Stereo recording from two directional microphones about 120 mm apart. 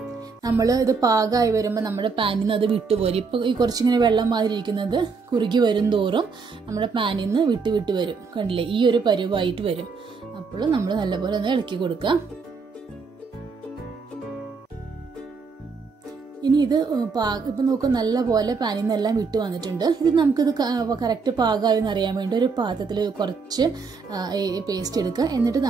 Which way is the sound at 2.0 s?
45° right (ahead or behind).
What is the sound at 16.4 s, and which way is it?
A woman's voice, 35° right (ahead or behind).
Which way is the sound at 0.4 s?
30° right (ahead or behind).